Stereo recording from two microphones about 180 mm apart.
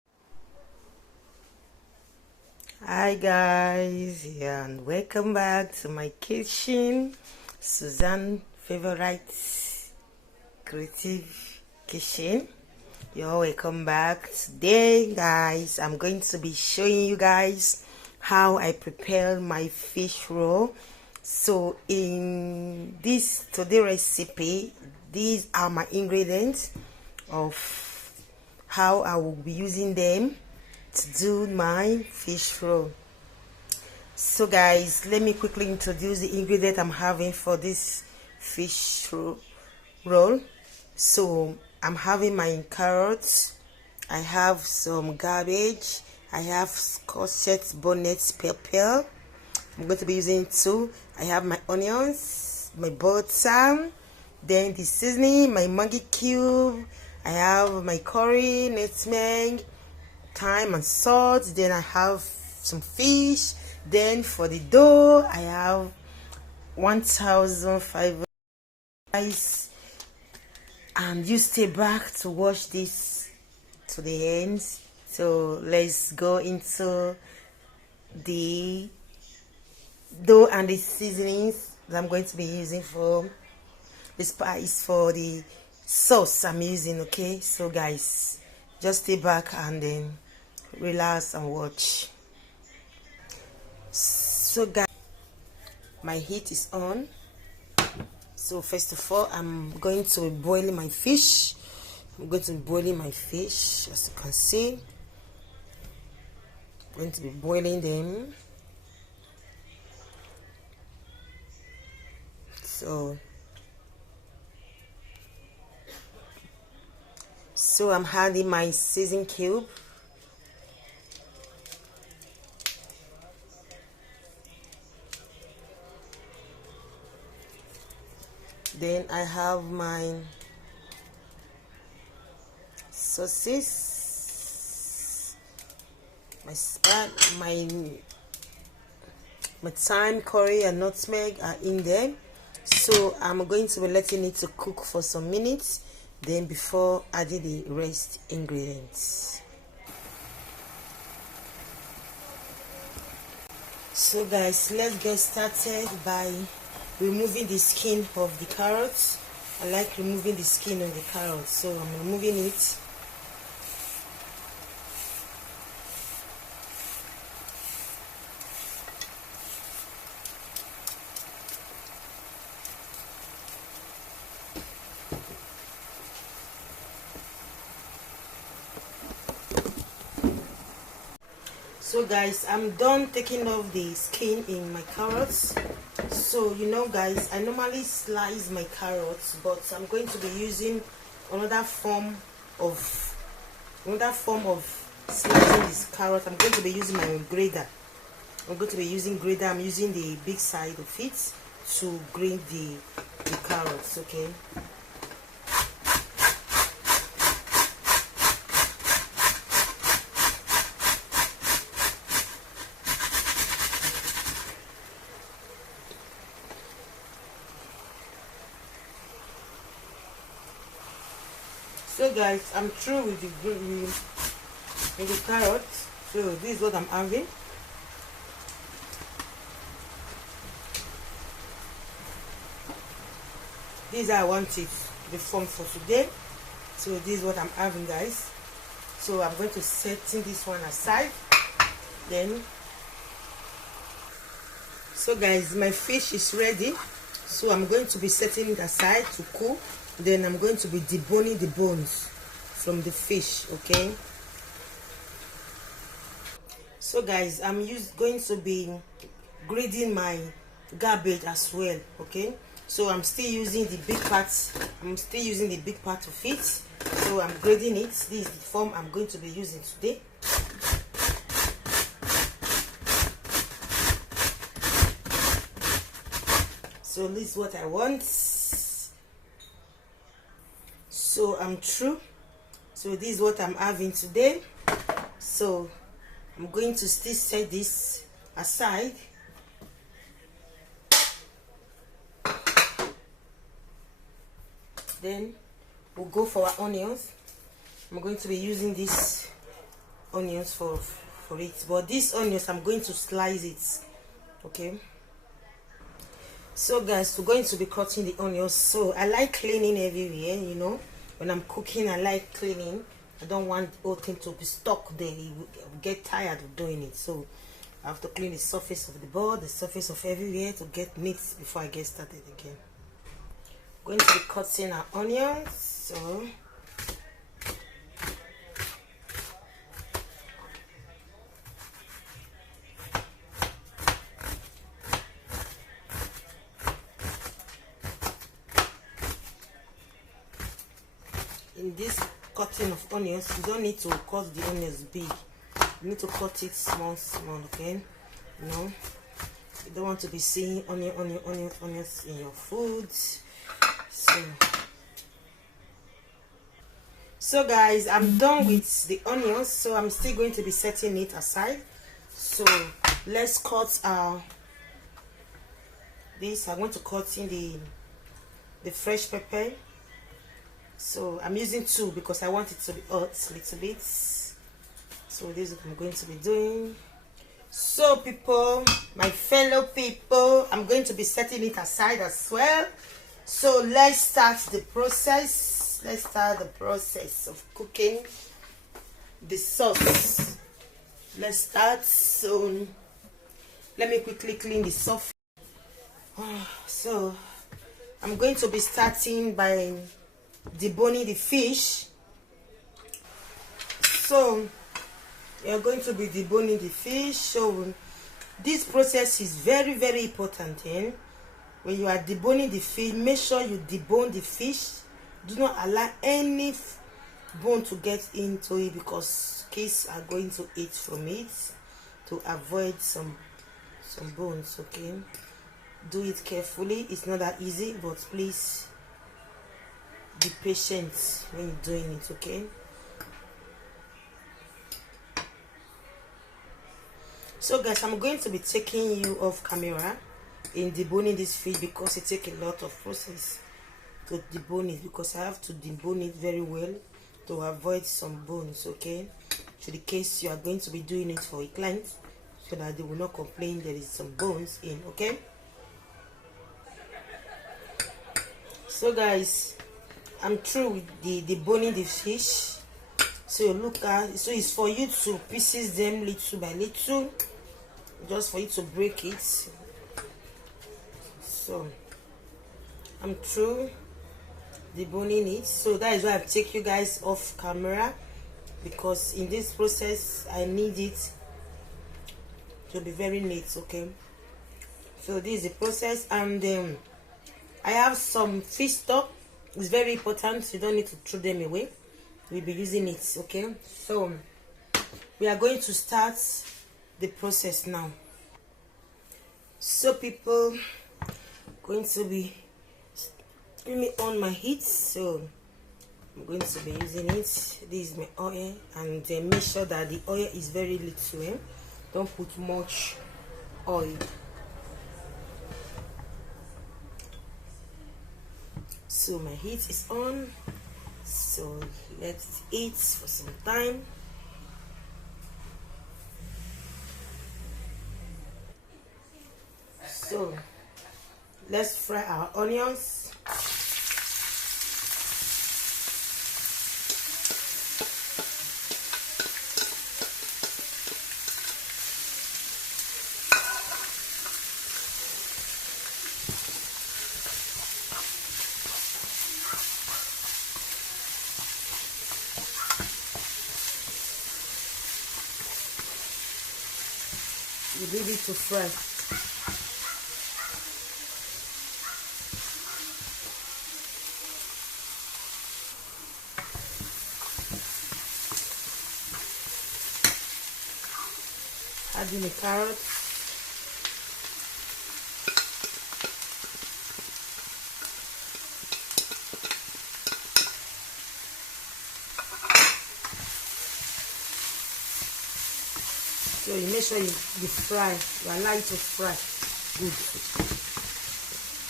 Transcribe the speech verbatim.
Hi guys, yeah, and welcome back to my kitchen. Suzanne favorite creative kitchen. You're welcome back. Today guys, I'm going to be showing you guys how I prepare my fish roll. So in this today recipe, these are my ingredients of how I will be using them to do my fish roll. So guys, let me quickly introduce the ingredient I'm having for this fish roll. So I'm having my carrots, I have some cabbage, I have scotch bonnet pepper. I'm going to be using two. I have my onions, my butter, then the seasoning, my Maggi cube, I have my curry, nutmeg, thyme and salt. Then I have some fish. Then for the dough, I have one thousand five hundred rice, and you stay back to watch this to the end. So let's go into the dough and the seasonings that I'm going to be using for the spice for the sauce I'm using. Okay, so guys, just stay back and then relax and watch. So guys, my heat is on. So first of all, I'm going to be boiling my fish. I'm going to be boiling my fish, as you can see. I'm going to be boiling them. So So I'm adding my seasoning cube. Then I have my sauces, my spat, my my thyme, curry, and nutmeg are in there. So I'm going to be letting it to cook for some minutes, then before adding the rest ingredients. So guys, let's get started by removing the skin of the carrots. I like removing the skin of the carrots, so I'm removing it. So guys, I'm done taking off the skin in my carrots. So you know guys, I normally slice my carrots, but I'm going to be using another form of another form of slicing this carrot. I'm going to be using my grater. I'm going to be using grater. I'm using the big side of it to grate the, the carrots, okay? So guys, I'm through with the, with the carrots. So this is what I'm having. This is how I want it to be formed for today. So this is what I'm having, guys. So I'm going to set this one aside. Then, so guys, my fish is ready. So I'm going to be setting it aside to cool. Then I'm going to be deboning the bones from the fish, okay? So guys, I'm use, going to be grading my garbage as well, okay? So I'm still using the big parts. I'm still using the big part of it. So I'm grading it. This is the form I'm going to be using today. So this is what I want. So I'm through. So this is what I'm having today. So I'm going to still set this aside. Then we'll go for our onions. I'm going to be using these onions for for it, but these onions I'm going to slice it, okay? So guys, we're going to be cutting the onions. So I like cleaning everywhere, you know. When I'm cooking, I like cleaning. I don't want the whole thing to be stuck there. You get tired of doing it. So I have to clean the surface of the board, the surface of everywhere to get neat before I get started again. I'm going to be cutting our onions. So in this cutting of onions, you don't need to cut the onions big. You need to cut it small, small, okay? You know, you don't want to be seeing onion, onion, onion, onions in your food. So, so guys, I'm done with the onions. So I'm still going to be setting it aside. So let's cut our this. I'm going to cut in the the fresh pepper. So I'm using two because I want it to be hot a little bit. So this is what I'm going to be doing. So people, my fellow people, I'm going to be setting it aside as well. So let's start the process. Let's start the process of cooking the sauce. Let's start. So let me quickly clean the surface. So I'm going to be starting by deboning the fish. So you're going to be deboning the fish. So this process is very very important. Eh? When you are deboning the fish, make sure you debone the fish. Do not allow any bone to get into it because kids are going to eat from it, to avoid some some bones. Okay, do it carefully. It's not that easy, but please be patient when you're doing it. Okay, so guys, I'm going to be taking you off camera in deboning this fish because it takes a lot of process to debone it, because I have to debone it very well to avoid some bones. Okay, so the case you are going to be doing it for a client, so that they will not complain there is some bones in. Okay, so guys, I'm through with the deboning the fish. So look at, so it's for you to pieces them little by little, just for you to break it. So I'm through deboning it. So that is why I've taken you guys off camera, because in this process I need it to be very neat. Okay, so this is the process, and um, I have some fish stock. It's very important. You don't need to throw them away. We'll be using it. Okay, so we are going to start the process now. So people, going to be, let me on my heat. So I'm going to be using it. This is my oil, and then make sure that the oil is very little. Eh? Don't put much oil. So my heat is on. So let's eat for some time. So let's fry our onions. You leave it to fry. Adding the carrots. So you make sure you, you fry, you allow it to fry good.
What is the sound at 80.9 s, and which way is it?
A woman's voice, 20° left (ahead or behind).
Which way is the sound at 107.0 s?
10° left (ahead or behind).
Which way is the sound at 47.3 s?
10° left (ahead or behind).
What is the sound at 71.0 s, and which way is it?
A woman's voice, 10° left (ahead or behind).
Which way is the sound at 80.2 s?
10° left (ahead or behind).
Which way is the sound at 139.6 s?
20° left (ahead or behind).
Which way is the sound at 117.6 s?
10° left (ahead or behind).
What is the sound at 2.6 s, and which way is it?
Speech, 10° left (ahead or behind).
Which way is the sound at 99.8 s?
10° left (ahead or behind).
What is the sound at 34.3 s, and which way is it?
A woman's voice, 15° left (ahead or behind).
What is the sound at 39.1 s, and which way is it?
Speech, 25° left (ahead or behind).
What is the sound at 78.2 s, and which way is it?
A woman's voice, 15° left (ahead or behind).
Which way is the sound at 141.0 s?
15° left (ahead or behind).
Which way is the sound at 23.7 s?
10° left (ahead or behind).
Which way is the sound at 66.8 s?
15° left (ahead or behind).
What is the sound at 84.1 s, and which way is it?
A woman's voice, 20° left (ahead or behind).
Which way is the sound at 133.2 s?
15° left (ahead or behind).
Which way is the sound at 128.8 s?
20° left (ahead or behind).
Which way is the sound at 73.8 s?
25° left (ahead or behind).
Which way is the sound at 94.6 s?
10° left (ahead or behind).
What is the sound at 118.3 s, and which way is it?
A woman's voice, 10° left (ahead or behind).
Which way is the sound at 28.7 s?
15° left (ahead or behind).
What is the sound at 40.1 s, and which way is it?
A woman's voice, 15° left (ahead or behind).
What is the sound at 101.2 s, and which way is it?
Speech, 10° right (ahead or behind).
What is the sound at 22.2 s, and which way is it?
Speech, centre (ahead or behind).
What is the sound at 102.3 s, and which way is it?
Speech, 15° left (ahead or behind).